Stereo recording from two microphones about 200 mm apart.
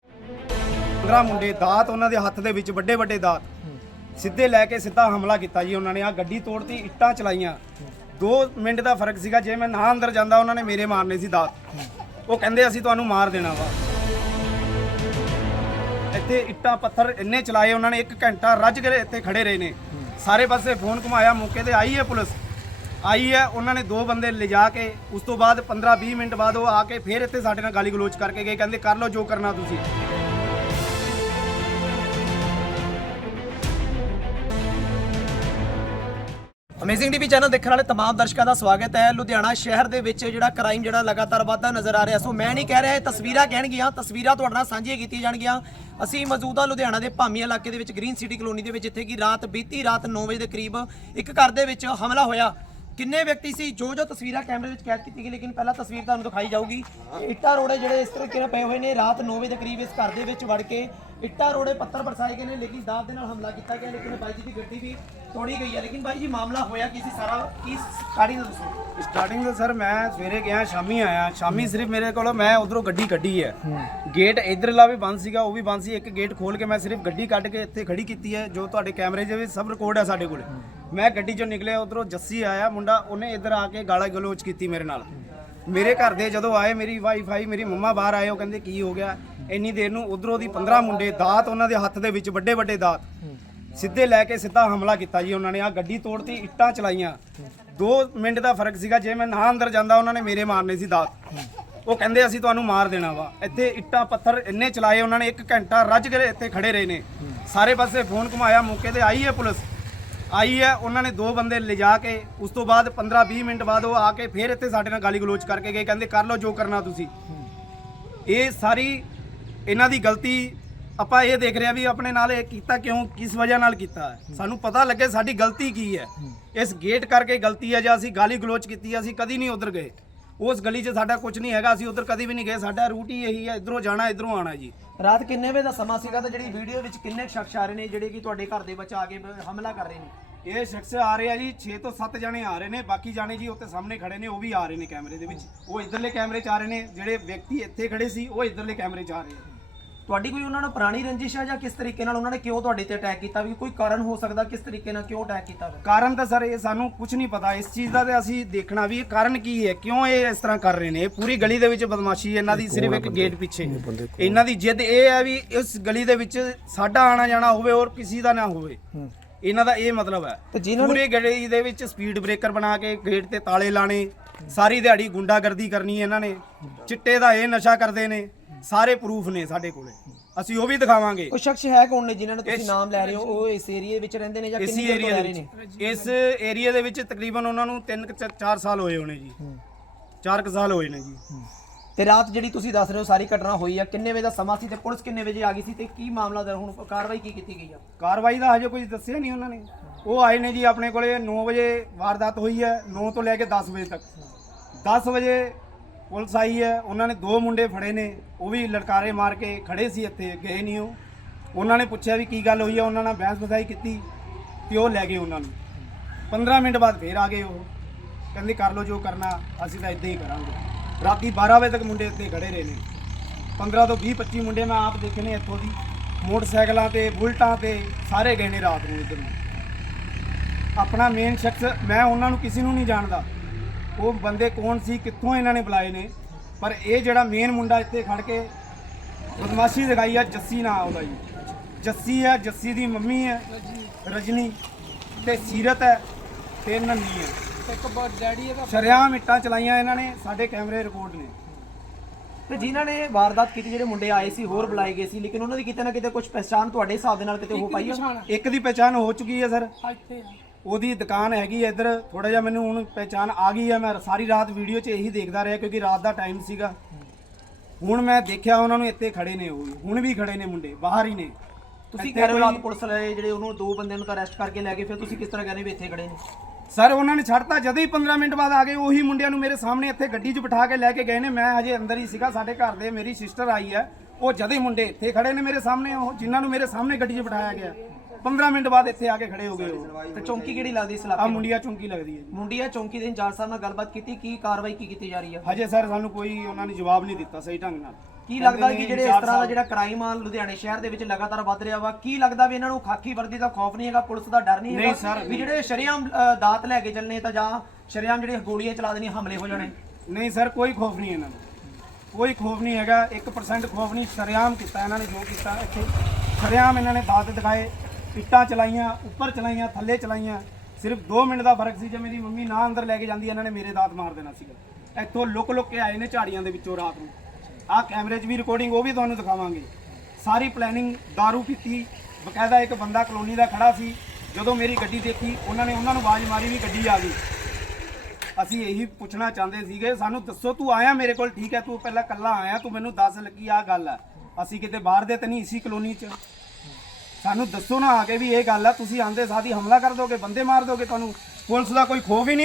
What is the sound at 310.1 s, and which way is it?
Speech, 10° right (ahead or behind).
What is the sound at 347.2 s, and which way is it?
Speech, 15° right (ahead or behind).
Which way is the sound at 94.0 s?
Centre (ahead or behind).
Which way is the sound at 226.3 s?
10° right (ahead or behind).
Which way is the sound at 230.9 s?
10° right (ahead or behind).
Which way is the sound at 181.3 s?
35° left (ahead or behind).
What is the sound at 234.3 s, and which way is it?
A man's voice, 5° right (ahead or behind).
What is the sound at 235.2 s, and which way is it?
Speech, 5° right (ahead or behind).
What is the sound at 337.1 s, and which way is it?
Vehicle, 50° left (ahead or behind).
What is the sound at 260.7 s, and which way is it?
Speech, 10° right (ahead or behind).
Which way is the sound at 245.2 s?
5° right (ahead or behind).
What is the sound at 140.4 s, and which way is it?
A man's voice, 10° right (ahead or behind).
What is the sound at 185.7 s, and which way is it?
Speech, 5° left (ahead or behind).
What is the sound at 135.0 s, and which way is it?
A man's voice, 40° left (ahead or behind).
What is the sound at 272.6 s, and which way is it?
Speech, 5° left (ahead or behind).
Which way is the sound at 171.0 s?
Centre (ahead or behind).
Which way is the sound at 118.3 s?
5° left (ahead or behind).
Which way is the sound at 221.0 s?
10° right (ahead or behind).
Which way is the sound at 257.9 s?
30° left (ahead or behind).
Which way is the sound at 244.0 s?
15° right (ahead or behind).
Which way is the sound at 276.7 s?
10° right (ahead or behind).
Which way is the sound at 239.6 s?
5° right (ahead or behind).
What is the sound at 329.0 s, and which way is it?
Speech, 5° right (ahead or behind).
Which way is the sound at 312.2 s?
10° right (ahead or behind).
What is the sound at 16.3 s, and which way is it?
Speech, 5° left (ahead or behind).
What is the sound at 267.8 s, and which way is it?
Speech, 15° right (ahead or behind).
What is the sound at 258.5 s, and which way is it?
Speech, centre (ahead or behind).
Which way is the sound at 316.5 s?
10° right (ahead or behind).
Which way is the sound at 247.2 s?
55° left (ahead or behind).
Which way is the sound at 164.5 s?
Centre (ahead or behind).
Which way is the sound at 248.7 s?
10° right (ahead or behind).